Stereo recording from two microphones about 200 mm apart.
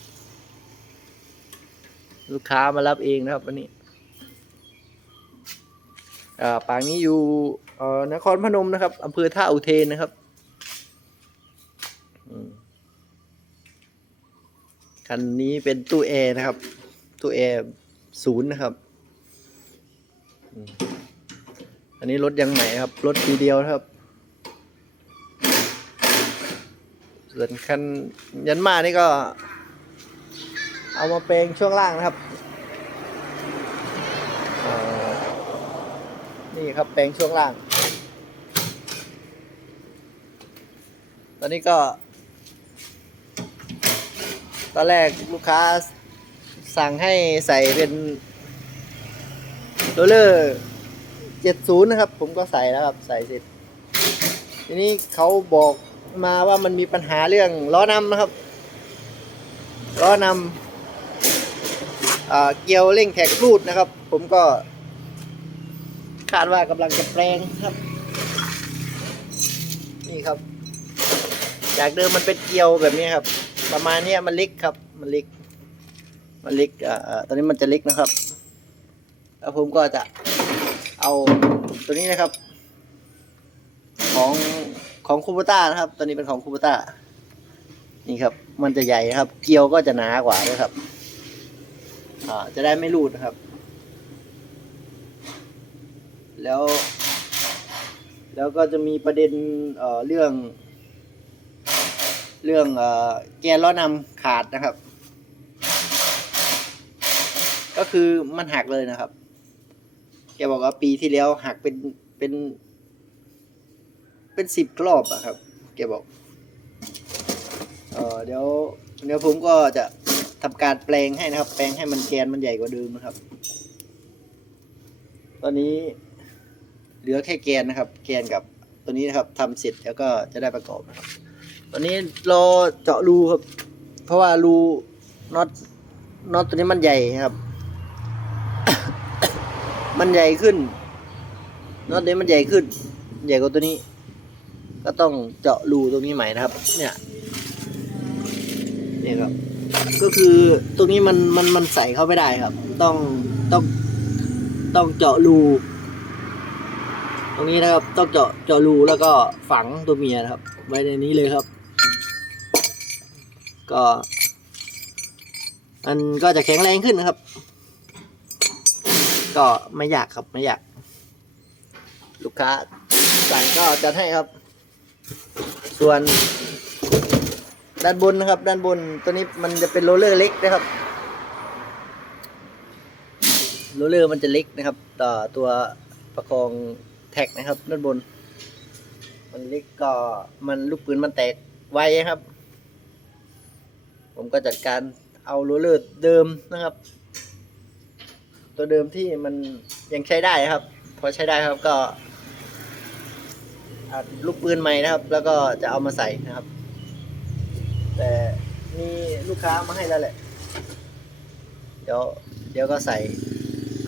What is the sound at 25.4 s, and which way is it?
Thump, 45° left (ahead or behind).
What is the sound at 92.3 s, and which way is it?
Speech, 5° right (ahead or behind).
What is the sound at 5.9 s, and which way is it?
Speech, 10° left (ahead or behind).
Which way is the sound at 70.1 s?
20° right (ahead or behind).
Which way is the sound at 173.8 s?
20° left (ahead or behind).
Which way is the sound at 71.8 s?
10° right (ahead or behind).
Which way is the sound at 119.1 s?
Centre (ahead or behind).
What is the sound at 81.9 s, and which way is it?
Speech, 10° right (ahead or behind).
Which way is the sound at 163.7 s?
20° left (ahead or behind).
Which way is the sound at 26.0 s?
45° left (ahead or behind).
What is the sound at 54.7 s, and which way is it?
Speech, 20° left (ahead or behind).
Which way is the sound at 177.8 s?
20° left (ahead or behind).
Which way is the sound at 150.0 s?
45° left (ahead or behind).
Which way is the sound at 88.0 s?
5° right (ahead or behind).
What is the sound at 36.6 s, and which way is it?
A child's voice, 15° left (ahead or behind).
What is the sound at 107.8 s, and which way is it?
Speech, 5° right (ahead or behind).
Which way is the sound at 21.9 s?
Centre (ahead or behind).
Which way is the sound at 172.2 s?
15° left (ahead or behind).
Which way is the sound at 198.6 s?
10° left (ahead or behind).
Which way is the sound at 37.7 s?
35° left (ahead or behind).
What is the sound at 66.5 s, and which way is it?
Speech, 25° right (ahead or behind).